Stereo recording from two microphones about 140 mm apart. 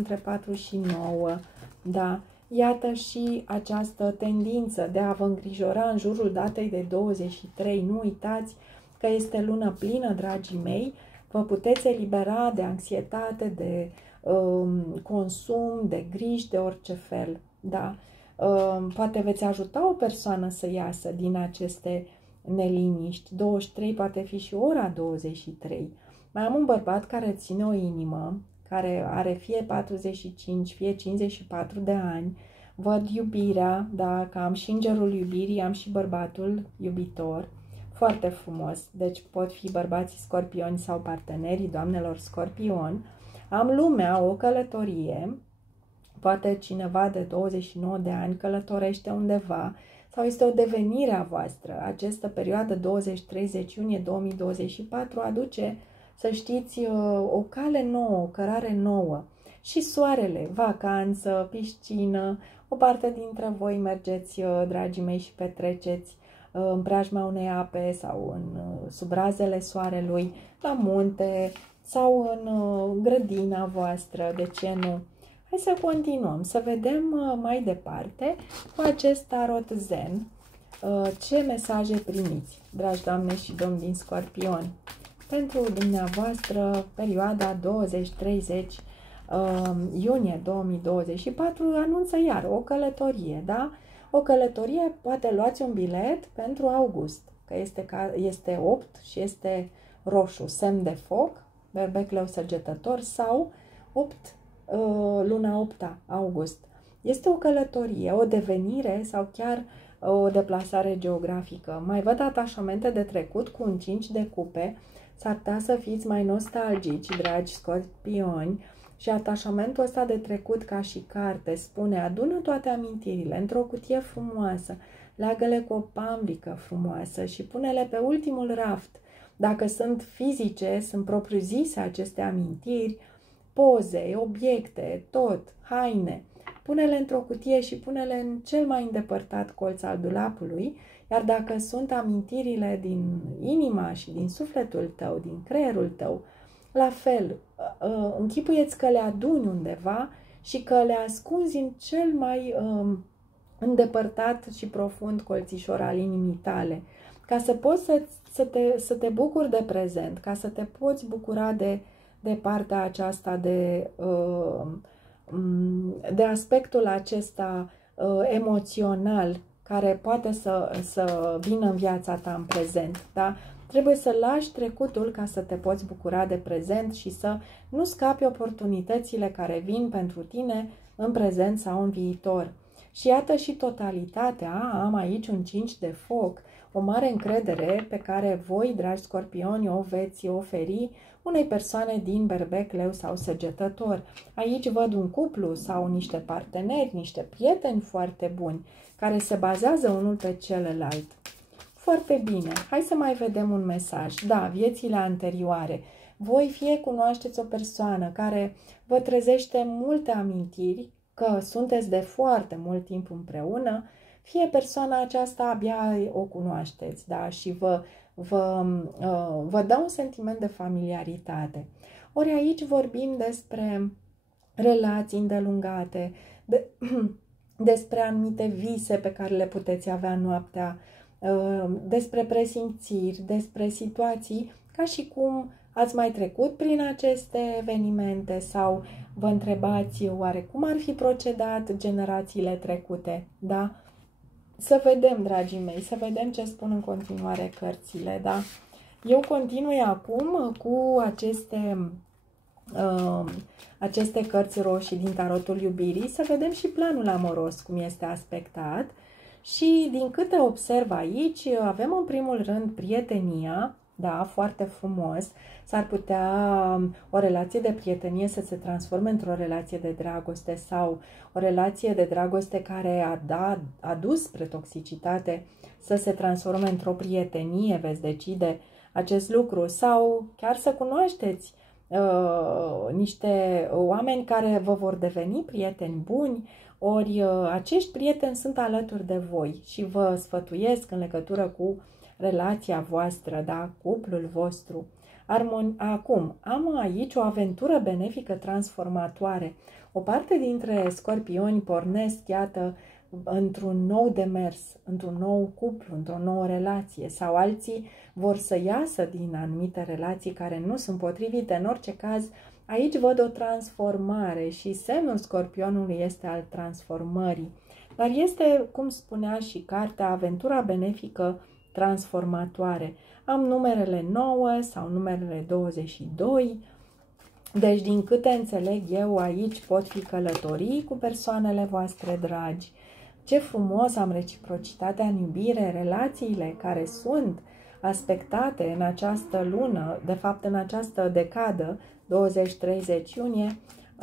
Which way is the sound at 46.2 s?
15° left (ahead or behind).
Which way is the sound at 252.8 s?
10° left (ahead or behind).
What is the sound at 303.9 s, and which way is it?
Speech, 15° left (ahead or behind).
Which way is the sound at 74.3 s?
15° left (ahead or behind).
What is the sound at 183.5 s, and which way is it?
Speech, 15° left (ahead or behind).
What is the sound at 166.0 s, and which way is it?
Speech, 15° left (ahead or behind).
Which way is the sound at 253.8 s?
15° left (ahead or behind).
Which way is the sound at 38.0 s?
15° left (ahead or behind).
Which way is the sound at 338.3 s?
15° left (ahead or behind).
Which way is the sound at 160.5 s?
15° left (ahead or behind).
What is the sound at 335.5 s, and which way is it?
Speech, 15° left (ahead or behind).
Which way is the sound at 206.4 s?
15° left (ahead or behind).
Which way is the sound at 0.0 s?
15° left (ahead or behind).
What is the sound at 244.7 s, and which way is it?
Speech, 15° left (ahead or behind).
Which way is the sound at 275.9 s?
15° left (ahead or behind).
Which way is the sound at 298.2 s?
15° left (ahead or behind).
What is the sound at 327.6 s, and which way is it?
Speech, 15° left (ahead or behind).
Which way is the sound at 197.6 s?
15° left (ahead or behind).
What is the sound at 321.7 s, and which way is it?
Speech, 10° left (ahead or behind).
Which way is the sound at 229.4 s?
15° left (ahead or behind).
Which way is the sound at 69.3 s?
15° left (ahead or behind).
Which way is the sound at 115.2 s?
20° left (ahead or behind).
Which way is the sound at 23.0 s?
15° left (ahead or behind).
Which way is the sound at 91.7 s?
15° left (ahead or behind).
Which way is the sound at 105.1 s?
15° left (ahead or behind).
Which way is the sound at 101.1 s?
Centre (ahead or behind).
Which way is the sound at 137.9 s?
15° left (ahead or behind).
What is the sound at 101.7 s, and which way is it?
Speech, 15° left (ahead or behind).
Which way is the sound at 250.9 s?
10° left (ahead or behind).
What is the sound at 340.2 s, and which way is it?
Speech, 15° left (ahead or behind).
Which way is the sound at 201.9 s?
15° left (ahead or behind).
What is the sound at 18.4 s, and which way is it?
Speech, 15° left (ahead or behind).